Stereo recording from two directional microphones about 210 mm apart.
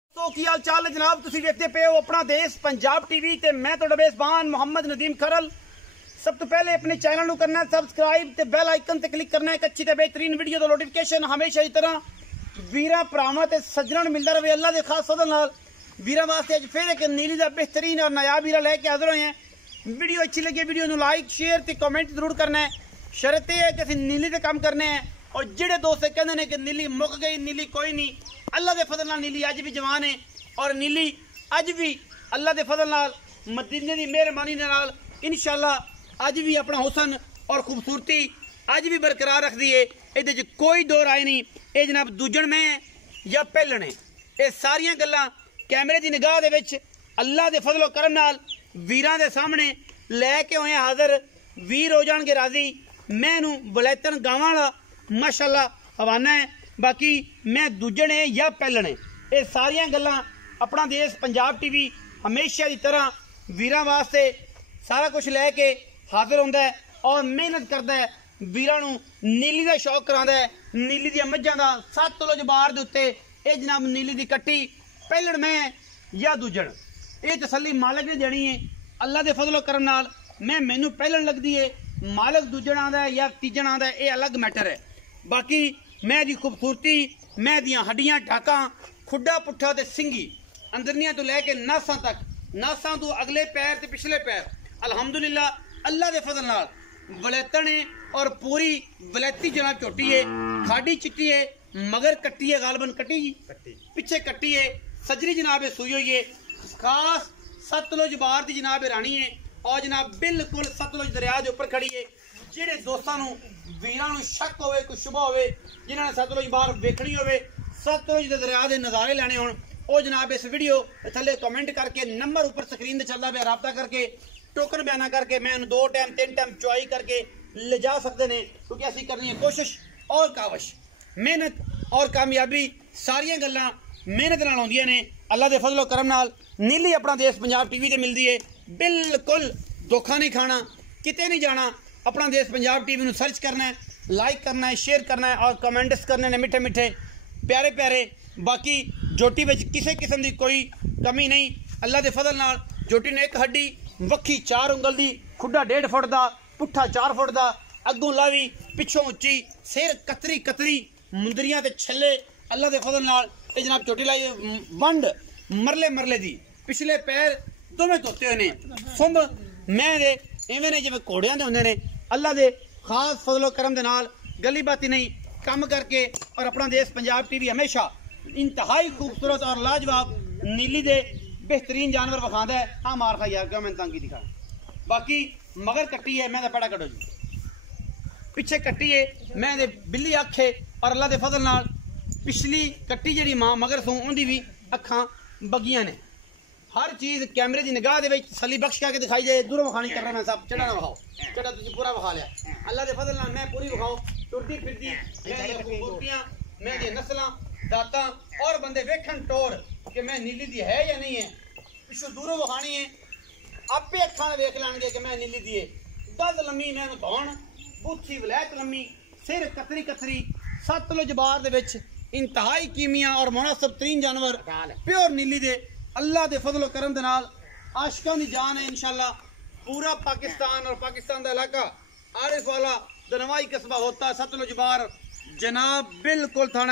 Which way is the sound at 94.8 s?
55° left (ahead or behind).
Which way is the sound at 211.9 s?
20° left (ahead or behind).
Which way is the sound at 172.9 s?
25° left (ahead or behind).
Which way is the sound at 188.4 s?
40° left (ahead or behind).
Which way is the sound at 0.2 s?
15° left (ahead or behind).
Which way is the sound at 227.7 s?
20° left (ahead or behind).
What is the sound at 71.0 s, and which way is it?
A man's voice, 55° left (ahead or behind).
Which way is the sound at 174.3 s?
55° left (ahead or behind).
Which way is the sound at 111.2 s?
5° left (ahead or behind).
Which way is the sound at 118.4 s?
45° right (ahead or behind).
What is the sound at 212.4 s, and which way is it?
A man's voice, 5° left (ahead or behind).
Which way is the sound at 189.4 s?
55° left (ahead or behind).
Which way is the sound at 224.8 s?
15° right (ahead or behind).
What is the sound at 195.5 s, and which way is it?
A man's voice, 55° left (ahead or behind).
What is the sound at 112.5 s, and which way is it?
A man's voice, 10° right (ahead or behind).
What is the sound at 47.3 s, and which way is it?
A man's voice, 45° left (ahead or behind).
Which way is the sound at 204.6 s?
35° left (ahead or behind).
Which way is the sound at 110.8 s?
20° left (ahead or behind).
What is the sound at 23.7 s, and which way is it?
A man's voice, 10° left (ahead or behind).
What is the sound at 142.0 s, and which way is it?
A man's voice, 45° right (ahead or behind).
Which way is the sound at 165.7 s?
40° right (ahead or behind).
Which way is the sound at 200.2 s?
15° right (ahead or behind).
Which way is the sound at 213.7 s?
20° right (ahead or behind).